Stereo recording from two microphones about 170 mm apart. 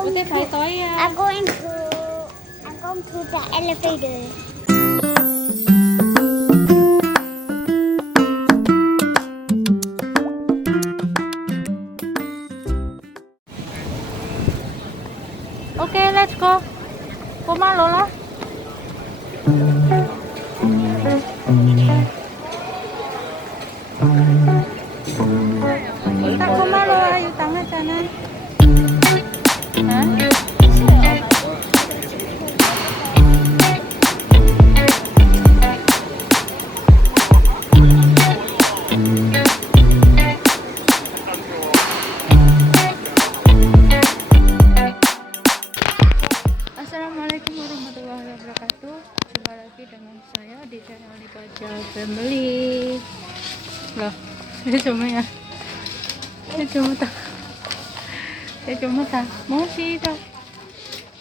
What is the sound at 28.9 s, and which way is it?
Music, centre (ahead or behind).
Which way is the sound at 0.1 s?
30° left (ahead or behind).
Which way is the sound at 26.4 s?
20° right (ahead or behind).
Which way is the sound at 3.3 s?
25° left (ahead or behind).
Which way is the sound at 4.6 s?
Centre (ahead or behind).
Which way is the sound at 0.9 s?
Centre (ahead or behind).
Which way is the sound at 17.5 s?
15° right (ahead or behind).